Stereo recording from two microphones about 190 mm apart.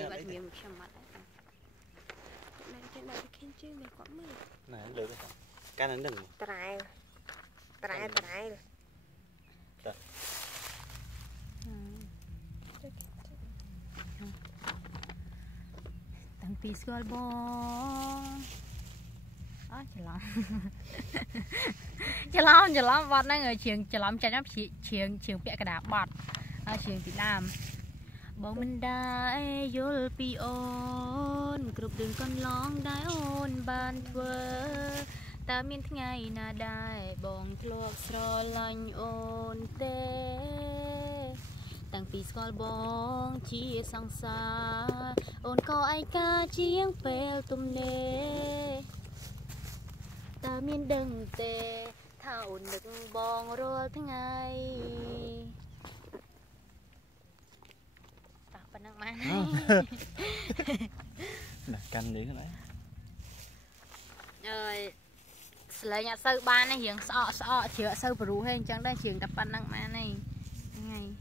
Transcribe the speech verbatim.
Bạn miệng xem mặt đấy. Này cái này khen chứ mày có mày. Này lừa cái cái này đừng. Trai, trai trai. Được. Tăng pi school bo. À chỉ làm. Chỉ làm chỉ làm vặt này người chieng chỉ làm trái nhấp chieng chieng bẹ cái đá bọt. À chieng Việt Nam. Bông mình đã vô pi ôn, group đường con long đã ôn bàn thưa. Ta miên ngày na đại bong thuốc soi lạnh ôn tê. Tăng pi school bong chia sang xa, ôn có ai ca chieng pel tum nê. Ta miên đừng tê, thảo nực bong rồi tháng ngày. Nâng má này canh đi cái này rồi lấy nhà sâu ban này hiện sọ sọ chữa sâu bự hay chẳng đây chuyện tập pan nâng má này ngày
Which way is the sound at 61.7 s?
25° left (ahead or behind).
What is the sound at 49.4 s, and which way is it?
Walk, 15° right (ahead or behind).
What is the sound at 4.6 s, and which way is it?
Speech, 25° right (ahead or behind).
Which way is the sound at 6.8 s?
20° left (ahead or behind).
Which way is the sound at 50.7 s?
25° right (ahead or behind).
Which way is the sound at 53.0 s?
20° right (ahead or behind).